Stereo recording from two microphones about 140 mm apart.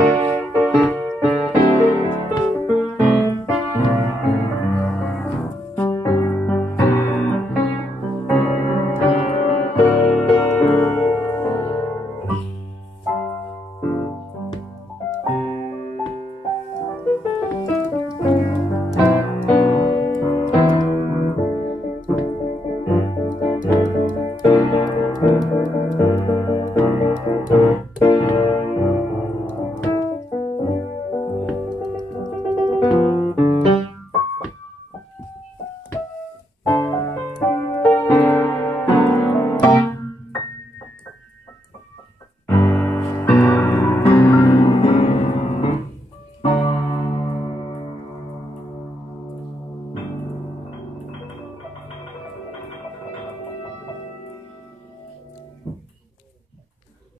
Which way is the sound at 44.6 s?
40° left (ahead or behind).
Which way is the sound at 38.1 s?
15° left (ahead or behind).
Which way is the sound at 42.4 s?
15° left (ahead or behind).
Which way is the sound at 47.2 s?
40° left (ahead or behind).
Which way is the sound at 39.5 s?
20° left (ahead or behind).